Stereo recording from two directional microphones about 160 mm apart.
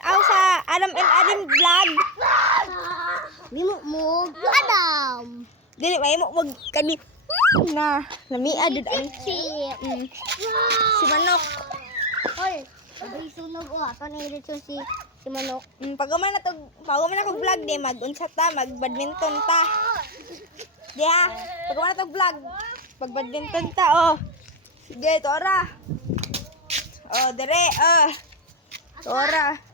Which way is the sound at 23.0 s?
40° left (ahead or behind).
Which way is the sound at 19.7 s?
70° right (ahead or behind).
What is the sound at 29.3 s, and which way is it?
A woman's voice, 20° left (ahead or behind).